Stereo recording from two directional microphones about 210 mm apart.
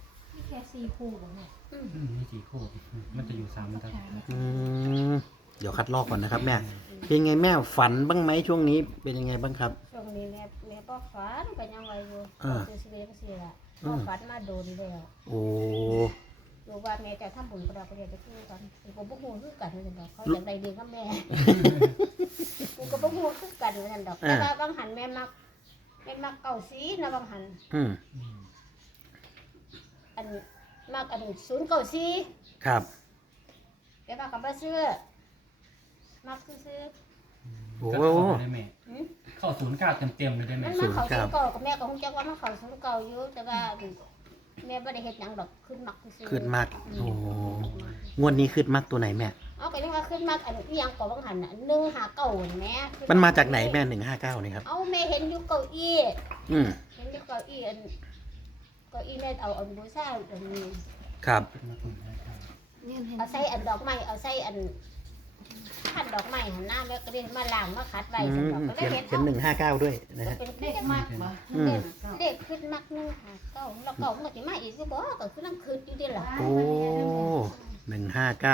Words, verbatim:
นี่แค่สี่คู่แบบนี้อืมนี่สี่คู่มันจะอยู่สามครับอืมเดี๋ยวคัดลอกก่อนนะครับแม่เป็นไงแม่ฝันบ้างไหมช่วงนี้เป็นยังไงบ้างครับช่วงนี้แม่แม่ก็ฝันก็ยังไว้อยู่ซื้อสิเลี้ยงสิละก็ฝันมาโดนแล้วโอ้รู้ว่าแม่จะทำบุญกระดาษกระเดียจะคู่กันกูก็พูดคือกันเหมือนกันเขาอยากได้ดีกับแม่กูก็พูดคือกันเหมือนกันดอกแต่ว่าบางหันแม่มักแม่มักเก่าสีนะบางหันอันมักอันศูนย์เก่าสีครับแต่ว่ากับบ้าซื้อมักซื้อโอ้โหได้แม่เข้าศูนย์เก้าเต็มๆเลยได้แม่ศูนย์เก้ากับแม่ก็คงจะว่ามันเข้าศูนย์เก้าอยู่แต่ว่าแม่ไม่ได้เห็นอย่างดอกขึ้นมักซื้อขึ้นมักโอ้งวดนี้ขึ้นมักตัวไหนแม่เอาไปยังว่าขึ้นมักอันนี้ยังก่อบางหันอ่ะหนึ่งห้าเก้าแม่มันมาจากไหนแม่หนึ่งห้าเก้านี่ครับเอาแม่เห็นอยู่เก้าอี้อืมเห็นอยู่เก้าอี้อันเก้าอี้แม่เอาอันบูซ่าอันนี้ครับเอาใส่อันดอกไม้เอาใส่อันขัดดอกไม้หันหน้าแม่ก็เรียนมาล้างมาขัดไว้สำหรับก็ได้เห็นเป็นหนึ่งห้าเก้าด้วยนะฮะเป็นเลขมากเลขขึ้นมากหนึ่งห้าเก้าแล้วก็มันจะมาอีกก็บอกก็คือนั่งคืนอยู่ดีหรอโอ้หนึ่งห้าเก้า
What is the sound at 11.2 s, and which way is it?
Speech, 20° left (ahead or behind).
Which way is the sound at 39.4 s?
50° right (ahead or behind).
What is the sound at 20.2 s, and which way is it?
A woman's voice, 20° left (ahead or behind).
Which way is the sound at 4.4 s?
15° left (ahead or behind).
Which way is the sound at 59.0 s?
15° left (ahead or behind).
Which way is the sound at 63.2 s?
15° left (ahead or behind).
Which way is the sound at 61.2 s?
Centre (ahead or behind).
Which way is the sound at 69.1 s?
15° right (ahead or behind).